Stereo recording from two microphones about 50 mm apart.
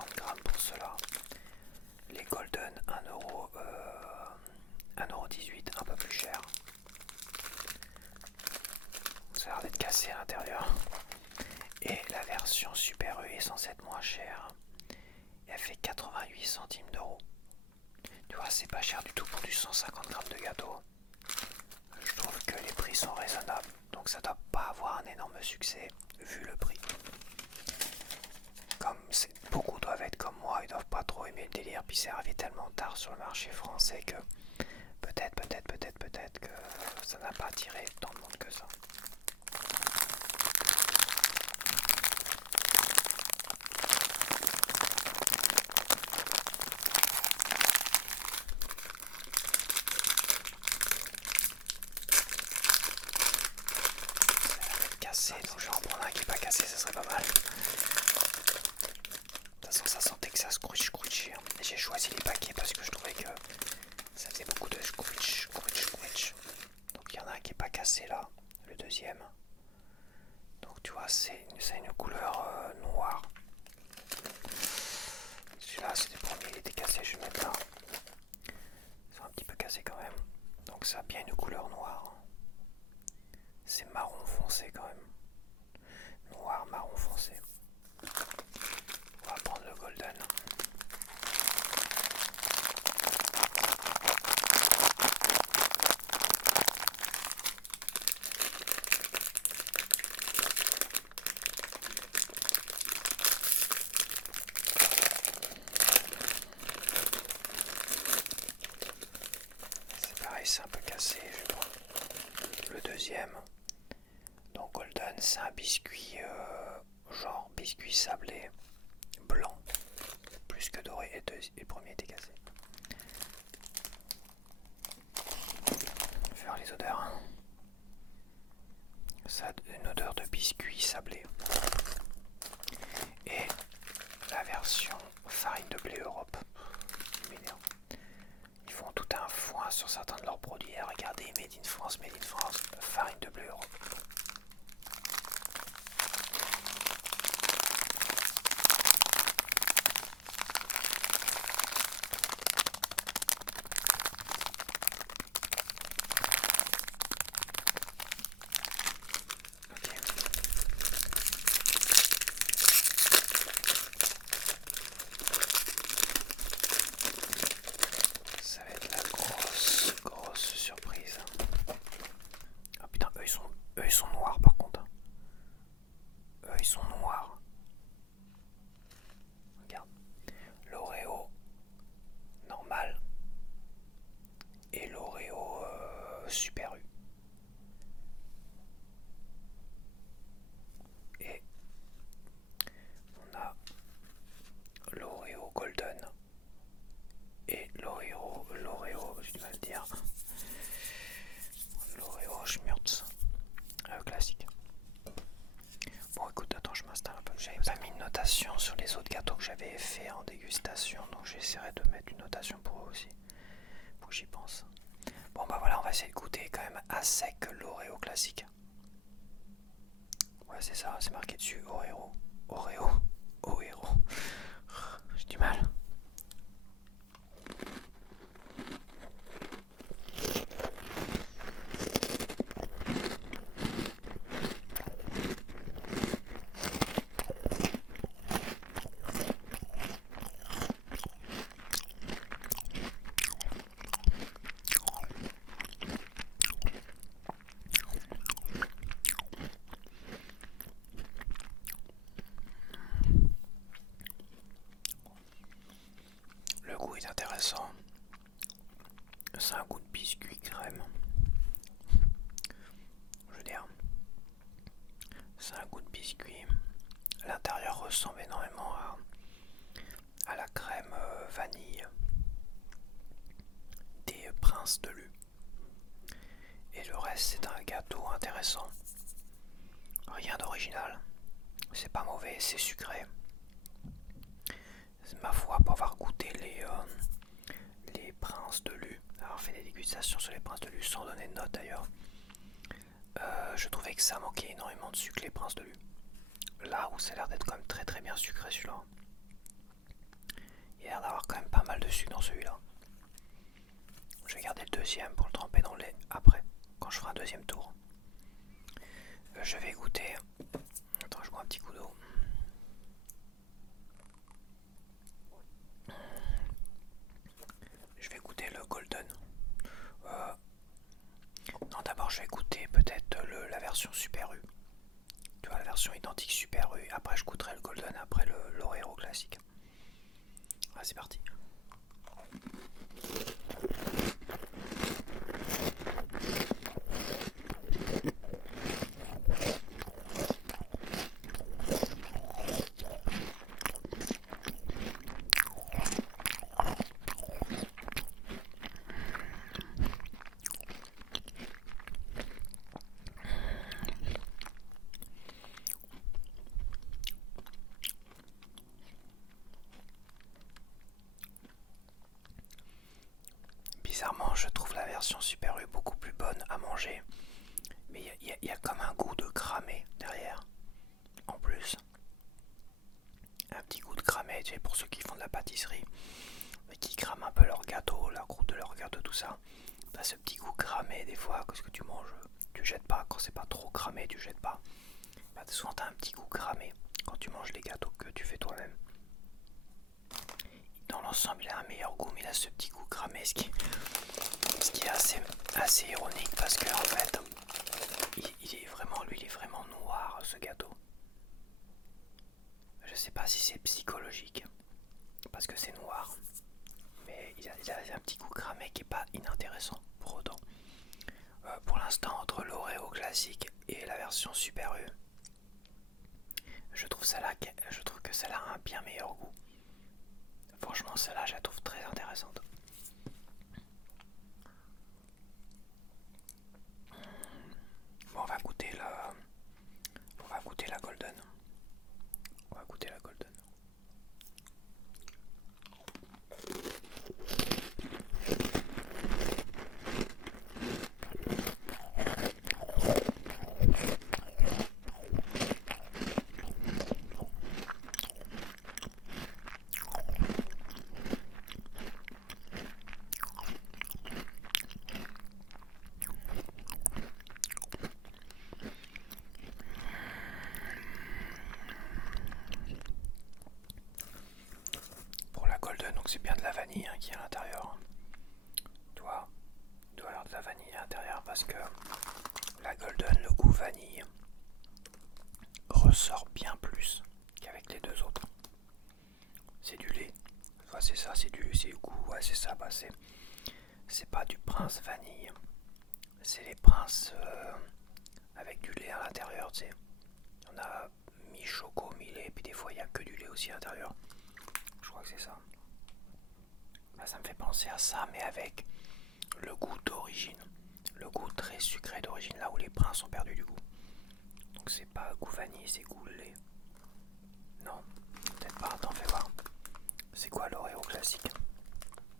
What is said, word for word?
trente grammes pour cela. Les Golden, un euro dix-huit, un peu plus cher. Ça a l'air d'être cassé à l'intérieur. Et la version Super U est censée être moins chère. Et elle fait quatre-vingt-huit centimes d'euros. Tu vois, c'est pas cher du tout pour du cent cinquante grammes de gâteau. Je trouve que les prix sont raisonnables. Donc ça doit pas avoir un énorme succès vu le prix. Comme beaucoup doivent être comme moi, ils doivent pas trop aimer le délire. Puis c'est arrivé tellement tard sur le marché français que peut-être, peut-être, peut-être, peut-être que ça n'a pas attiré tant de monde que ça. Donc je vais en prendre un qui n'est pas cassé, ça serait pas mal. De toute façon ça sentait que ça scrunch scrunch. J'ai choisi les paquets parce que je trouvais que ça faisait beaucoup de scrunch scrunch scrunch. Donc il y en a un qui n'est pas cassé là, le deuxième. Donc tu vois c'est une, une couleur euh, noire. Celui-là c'était le premier, il était cassé, je vais le mettre là. Ils sont un petit peu cassés quand même. Donc ça a bien une couleur noire. C'est marron foncé quand même. Noir, marron foncé. On va prendre le Golden. C'est pareil, c'est un peu cassé. Je vais prendre le deuxième. Donc Golden, c'est un biscuit euh, genre biscuit sablé blanc, plus que doré, et, deux, et le premier était cassé. Faire les odeurs. Ça a une odeur de biscuit sablé. Et la version farine de blé Europe. Ils font tout un foin sur certains de leurs produits. Regardez, Made in France, Made in France, farine de blé Europe. Super U. Et on a l'Oreo Golden et l'Oreo, l'Oreo, j'ai du mal à le dire, l'Oreo Schmurtz euh, classique. Bon écoute, attends, je m'installe un peu. J'avais pas mis une notation sur les autres gâteaux que j'avais fait en dégustation, donc j'essaierai de mettre une notation pour eux aussi. Faut que j'y pense. Bon bah voilà, on va essayer de goûter quand même à sec l'Oreo classique. Ouais c'est ça, c'est marqué dessus, Oreo, Oreo, Oreo. J'ai du mal. Intéressant. C'est un goût de biscuit crème. Je veux dire, c'est un goût de biscuit. L'intérieur ressemble énormément à, à la crème euh, vanille des Princes de Lu. Et le reste, c'est un gâteau intéressant. Rien d'original. C'est pas mauvais, c'est sucré. Ma foi, pour avoir goûté les, euh, les Princes de Lu, avoir fait des dégustations sur les Princes de Lu sans donner de note d'ailleurs, euh, je trouvais que ça manquait énormément de sucre les Princes de Lu. Là où ça a l'air d'être quand même très très bien sucré celui-là. Il a l'air d'avoir quand même pas mal de sucre dans celui-là. Je vais garder le deuxième pour le tremper dans le lait après, quand je ferai un deuxième tour. Euh, je vais goûter. Attends, je bois un petit coup d'eau. Je vais goûter le Golden. Euh, non, d'abord je vais goûter peut-être le, la version Super U. Tu vois, la version identique Super U. Après je goûterai le Golden, après le l'Oreo classique. Ah, c'est parti. Bizarrement, je trouve la version Super U beaucoup plus bonne à manger. Mais il y, y, y a comme un goût de cramé derrière. En plus. Un petit goût de cramé, tu sais, pour ceux qui font de la pâtisserie. Mais qui crament un peu leur gâteau, la croûte de leur gâteau, tout ça. T'as ce petit goût cramé des fois, qu'est-ce que tu manges, tu jettes pas. Quand c'est pas trop cramé, tu jettes pas. Bah, souvent t'as un petit goût cramé quand tu manges les gâteaux que tu fais toi-même. Dans l'ensemble, il a un meilleur goût, mais il a ce petit goût cramé, ce qui, ce qui est assez, assez ironique parce que en fait, il, il est vraiment, lui, il est vraiment noir ce gâteau. Je sais pas si c'est psychologique parce que c'est noir, mais il a, il a un petit goût cramé qui est pas inintéressant pour autant. Euh, pour l'instant, entre l'Oreo classique et la version Super U, je trouve ça là, je trouve que celle-là a un bien meilleur goût. Franchement, celle-là, je la trouve très intéressante. Bon, on va goûter le... On va goûter la Golden. On va goûter la Golden. Donc c'est bien de la vanille hein, qui est à l'intérieur. Tu vois, il doit y avoir de la vanille à l'intérieur parce que la Golden, le goût vanille ressort bien plus qu'avec les deux autres. C'est du lait. Enfin c'est ça, c'est du, c'est du goût, ouais c'est ça, bah c'est, c'est pas du Prince vanille. C'est les Princes euh, avec du lait à l'intérieur, tu sais. On a mi-choco, mi-lait, puis des fois il n'y a que du lait aussi à l'intérieur. Je crois que c'est ça. Bah, ça me fait penser à ça, mais avec le goût d'origine. Le goût très sucré d'origine, là où les Princes ont perdu du goût. Donc c'est pas goût vanille, c'est goût lait. Non, peut-être pas, attends, fais voir. C'est quoi l'Oreo classique?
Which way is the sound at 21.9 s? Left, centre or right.
Left.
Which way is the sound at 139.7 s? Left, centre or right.
Left.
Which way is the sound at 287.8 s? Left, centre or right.
Left.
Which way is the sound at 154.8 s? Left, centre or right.
Left.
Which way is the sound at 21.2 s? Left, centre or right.
Right.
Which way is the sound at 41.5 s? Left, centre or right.
Left.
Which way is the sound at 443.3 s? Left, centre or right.
Left.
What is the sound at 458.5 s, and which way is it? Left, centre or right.
Biting, centre.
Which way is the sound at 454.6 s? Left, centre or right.
Centre.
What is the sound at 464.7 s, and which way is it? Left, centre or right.
Biting, left.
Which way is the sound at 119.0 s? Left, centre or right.
Centre.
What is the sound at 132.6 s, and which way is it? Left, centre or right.
Crumpling, centre.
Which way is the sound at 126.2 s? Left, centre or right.
Left.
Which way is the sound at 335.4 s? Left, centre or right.
Centre.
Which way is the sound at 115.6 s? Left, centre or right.
Centre.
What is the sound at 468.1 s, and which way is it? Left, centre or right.
Whispering, right.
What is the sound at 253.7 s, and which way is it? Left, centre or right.
Biting, left.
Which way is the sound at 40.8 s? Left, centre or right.
Right.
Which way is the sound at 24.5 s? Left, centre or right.
Centre.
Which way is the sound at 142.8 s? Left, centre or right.
Left.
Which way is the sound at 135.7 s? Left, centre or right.
Left.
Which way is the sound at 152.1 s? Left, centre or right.
Centre.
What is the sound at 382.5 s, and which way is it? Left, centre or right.
Speech, left.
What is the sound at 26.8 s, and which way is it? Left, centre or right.
Crumpling, left.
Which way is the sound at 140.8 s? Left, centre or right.
Centre.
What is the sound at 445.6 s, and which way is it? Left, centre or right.
Biting, left.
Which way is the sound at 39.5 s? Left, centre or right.
Right.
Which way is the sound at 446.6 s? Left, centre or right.
Centre.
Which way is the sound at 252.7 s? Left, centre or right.
Centre.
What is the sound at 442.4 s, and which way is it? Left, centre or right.
Crunch, left.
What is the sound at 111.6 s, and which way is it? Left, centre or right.
Crumpling, right.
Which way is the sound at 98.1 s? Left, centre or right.
Right.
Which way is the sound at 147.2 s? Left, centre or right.
Centre.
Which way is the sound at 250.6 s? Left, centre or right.
Centre.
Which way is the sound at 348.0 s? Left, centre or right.
Centre.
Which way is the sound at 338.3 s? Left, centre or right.
Centre.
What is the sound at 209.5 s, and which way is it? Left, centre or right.
Whispering, centre.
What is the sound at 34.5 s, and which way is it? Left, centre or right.
Whispering, left.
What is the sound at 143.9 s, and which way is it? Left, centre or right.
Crumpling, right.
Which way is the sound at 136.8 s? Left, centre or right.
Right.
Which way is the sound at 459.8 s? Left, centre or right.
Centre.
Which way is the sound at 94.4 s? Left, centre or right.
Right.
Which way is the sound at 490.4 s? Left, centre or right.
Centre.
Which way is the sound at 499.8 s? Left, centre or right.
Left.